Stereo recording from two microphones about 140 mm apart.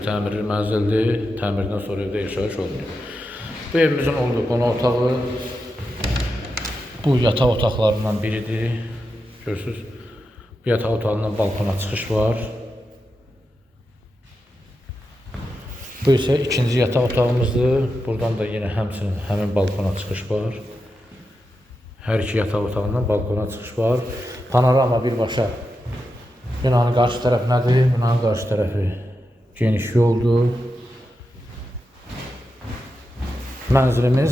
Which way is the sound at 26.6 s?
30° right (ahead or behind).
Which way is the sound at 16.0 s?
35° right (ahead or behind).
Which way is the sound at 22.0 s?
5° right (ahead or behind).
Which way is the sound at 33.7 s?
20° right (ahead or behind).